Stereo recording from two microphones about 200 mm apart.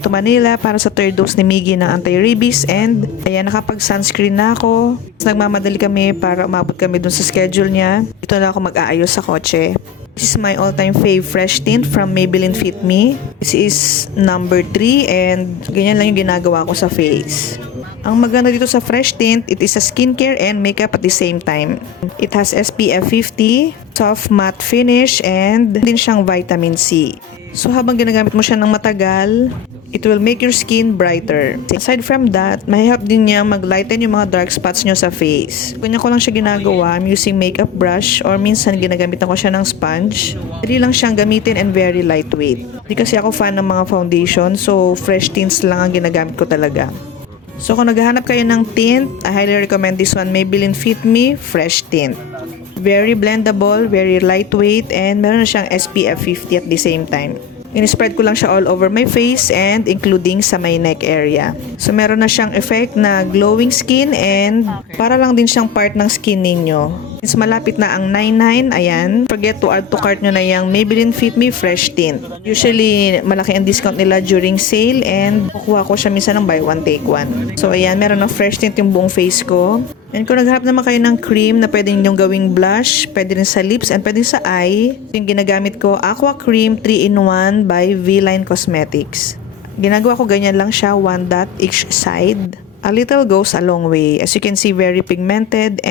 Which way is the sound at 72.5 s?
45° left (ahead or behind).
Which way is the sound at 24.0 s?
50° left (ahead or behind).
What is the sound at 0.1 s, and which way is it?
A woman's voice, 55° left (ahead or behind).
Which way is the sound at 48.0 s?
50° left (ahead or behind).